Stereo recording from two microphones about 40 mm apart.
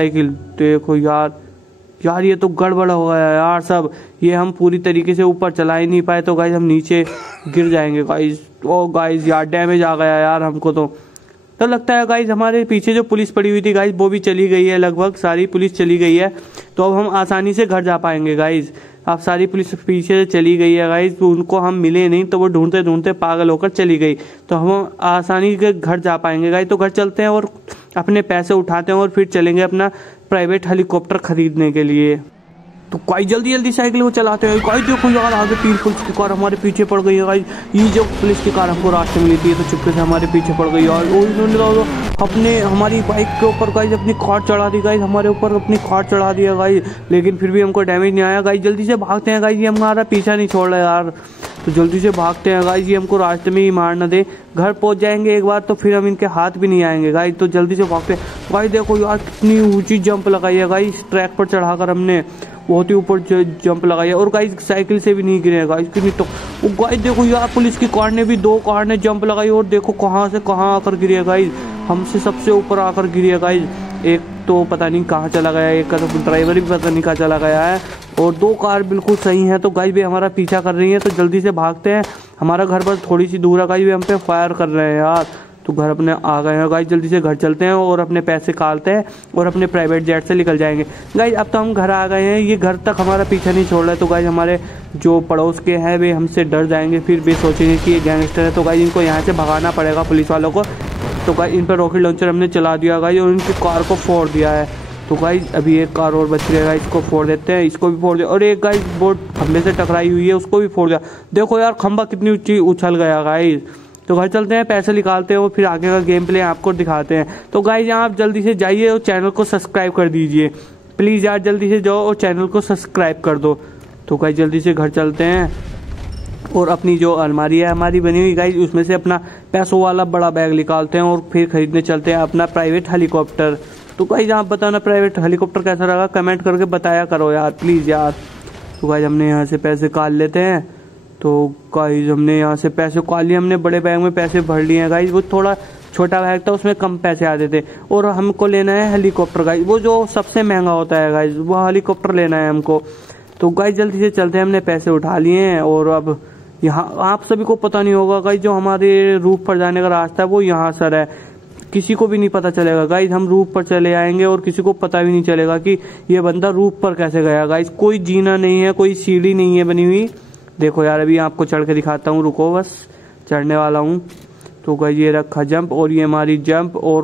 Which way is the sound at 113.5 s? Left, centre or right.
Right.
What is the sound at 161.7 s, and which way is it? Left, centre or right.
A man's voice, right.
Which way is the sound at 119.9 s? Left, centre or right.
Right.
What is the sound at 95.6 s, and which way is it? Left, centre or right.
Speech, right.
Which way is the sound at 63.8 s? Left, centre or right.
Right.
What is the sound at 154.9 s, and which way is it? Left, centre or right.
A man's voice, right.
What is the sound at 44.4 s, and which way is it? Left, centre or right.
A man's voice, right.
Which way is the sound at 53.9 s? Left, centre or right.
Right.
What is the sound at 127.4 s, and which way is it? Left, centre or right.
A man's voice, right.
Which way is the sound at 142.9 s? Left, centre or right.
Right.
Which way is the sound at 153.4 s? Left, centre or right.
Right.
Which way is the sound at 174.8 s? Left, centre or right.
Right.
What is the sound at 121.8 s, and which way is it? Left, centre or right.
A man's voice, right.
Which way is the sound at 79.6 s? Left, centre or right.
Right.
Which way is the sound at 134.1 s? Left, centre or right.
Right.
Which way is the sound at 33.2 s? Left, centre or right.
Right.